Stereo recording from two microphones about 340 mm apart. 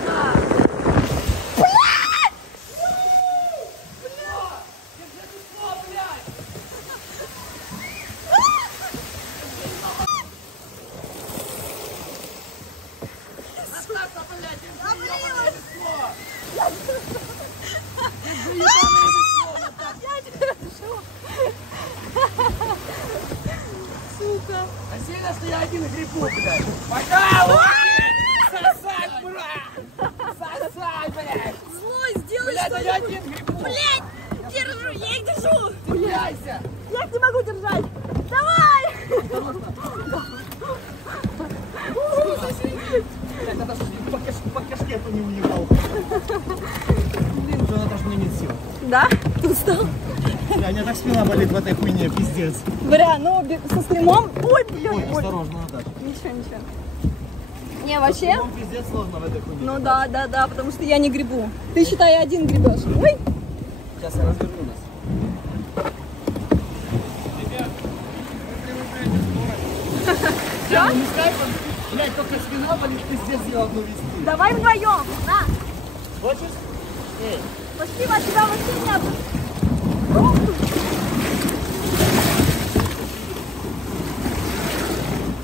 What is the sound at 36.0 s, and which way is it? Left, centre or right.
Vehicle, centre.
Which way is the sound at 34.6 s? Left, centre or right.
Centre.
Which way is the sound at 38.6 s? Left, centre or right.
Centre.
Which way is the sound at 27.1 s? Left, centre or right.
Centre.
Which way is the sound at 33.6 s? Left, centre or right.
Centre.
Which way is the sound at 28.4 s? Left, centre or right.
Centre.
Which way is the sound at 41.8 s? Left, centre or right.
Centre.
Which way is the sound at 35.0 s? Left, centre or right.
Centre.